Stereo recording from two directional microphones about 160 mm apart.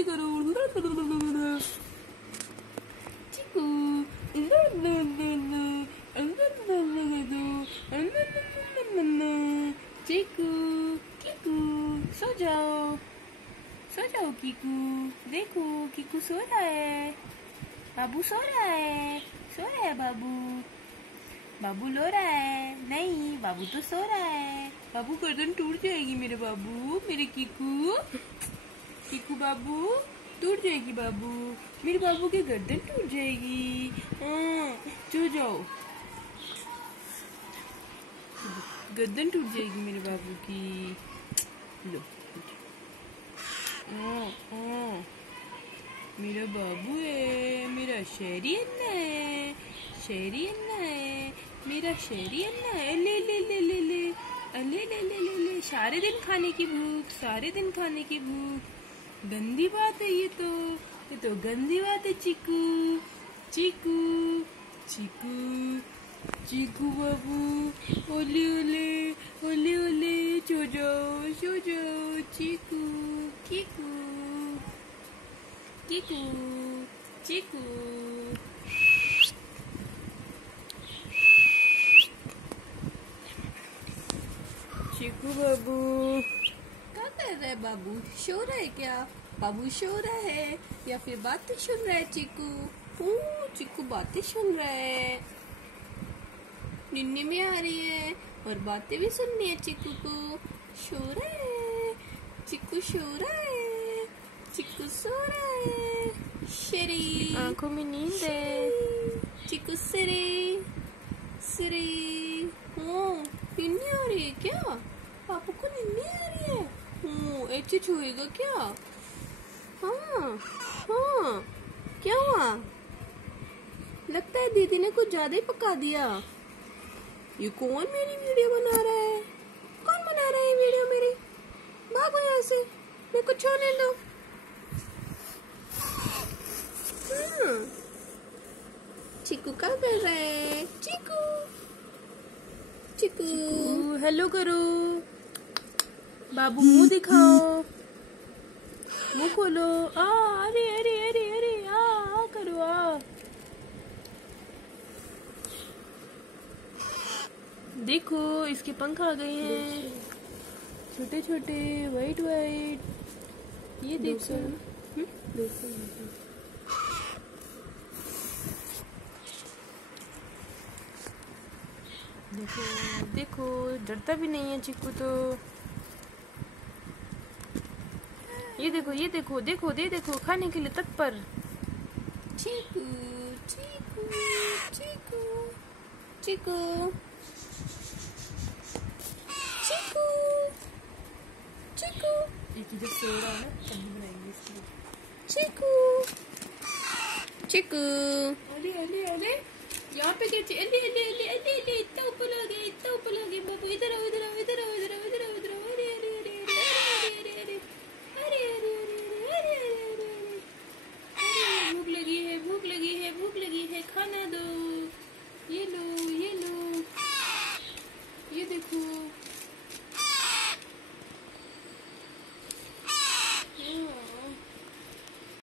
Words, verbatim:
चीकू, कीकू, सो जाओ, सो जाओ कीकू। देखो कीकू सो रहा है, बाबू सो रहा है, सो रहा है बाबू। बाबू लो रहा है, नहीं बाबू तो सो रहा है। बाबू गर्दन टूट जाएगी मेरे बाबू, मेरे कीकू, कीकू बाबू टूट जाएगी बाबू, मेरे बाबू की गर्दन टूट जाएगी। हाँ सो जाओ, गर्दन टूट जाएगी मेरे बाबू की। लो ओ, ओ, मेरा बाबू है, मेरा शेरी अन्ना है, शेरी अन्ना है, मेरा शेरी अन्ना है। ले ले ले ले ले ले ले ले ले ले सारे दिन खाने की भूख, सारे दिन खाने की भूख। गंदी बात है ये तो, ये तो गंदी बात है। चीकू, चीकू, चीकू, चीकू बाबू, ओले ओले ओले ओले, सो जाओ सो जाओ। चीकू, कीकू, कीकू, चीकू। चीकू बाबू क्या कर रहा है बाबू? सो रहा है क्या? बाबू सो रहा है या फिर बातें सुन रहा है? चीकू, ओ चीकू बातें सुन रहा है, निन्नी में आ रही है और बातें भी सुननी है चीकू को। सो रहा है चीकू, सो रहा है चीकू, सो रहा है। शरी आंखों में नींद है चीकू। सरी सरी ओ निन्नी आ रही है क्या? पापा को निन्नी आ रही है। ओ ऐसे छुएगा क्या? हाँ हाँ क्या हुआ? लगता है दीदी ने कुछ ज्यादा ही पका दिया। ये कौन मेरी वीडियो बना रहा है? कौन बना रहा है वीडियो मेरी? भागो यहाँ से, मेरे को छोड़ने दो। हाँ चीकू क्या कर रहा है? चीकू, चीकू हेलो करो। बाबू मुंह दिखाओ, मुंह खोलो। आ अरे अरे अरे अरे आ, आ करो आ। देखो इसके पंख आ गए हैं, छोटे छोटे वाइट वाइट। ये देखो देखो देखो डरता भी नहीं है चीकू तो। ये देखो ये देखो देखो दे देखो खाने के लिए तत्पर। चीकू चीकू चीकू चीकू चीकू चीकू। एक इधर सो रहा है ना, तभी बनाएंगे इसके लिए। चीकू चीकू अरे अरे अरे यहाँ पे क्या? अरे अरे अरे अरे अरे इतना ऊपर आ गया, इतना ऊपर आ गया बाबू। इधर आओ इधर आओ इधर आओ इधर आओ इधर आओ इधर आओ। अरे अरे अरे अरे अरे अरे अरे अरे अरे अरे अरे भूख लगी है, भूख लगी है, भूख लगी है, खाना दो। ये लो ये लो, ये देखो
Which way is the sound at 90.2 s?
90° right.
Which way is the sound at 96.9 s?
50° right (ahead or behind).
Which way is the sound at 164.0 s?
5° right (ahead or behind).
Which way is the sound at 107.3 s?
Centre (ahead or behind).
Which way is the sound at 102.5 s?
45° right (ahead or behind).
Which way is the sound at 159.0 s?
5° left (ahead or behind).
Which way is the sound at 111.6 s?
45° right (ahead or behind).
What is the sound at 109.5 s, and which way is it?
Speech, 40° right (ahead or behind).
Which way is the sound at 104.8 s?
45° right (ahead or behind).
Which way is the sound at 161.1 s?
15° left (ahead or behind).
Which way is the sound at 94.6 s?
40° right (ahead or behind).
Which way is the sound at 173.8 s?
Centre (ahead or behind).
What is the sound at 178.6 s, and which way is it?
Speech, 5° right (ahead or behind).